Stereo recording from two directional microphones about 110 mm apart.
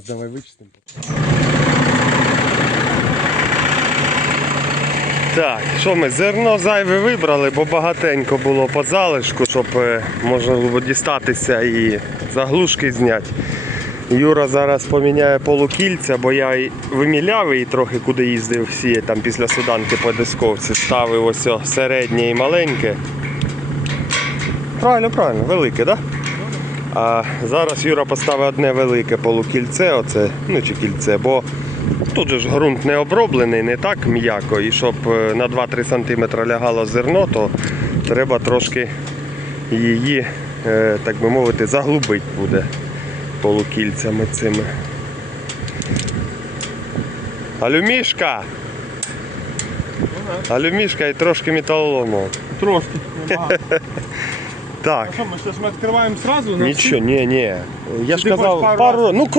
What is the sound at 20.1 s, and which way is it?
Speech, 20° right (ahead or behind).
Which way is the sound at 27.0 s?
20° right (ahead or behind).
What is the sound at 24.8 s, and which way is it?
Speech, 35° right (ahead or behind).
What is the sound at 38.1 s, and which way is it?
Speech, 25° right (ahead or behind).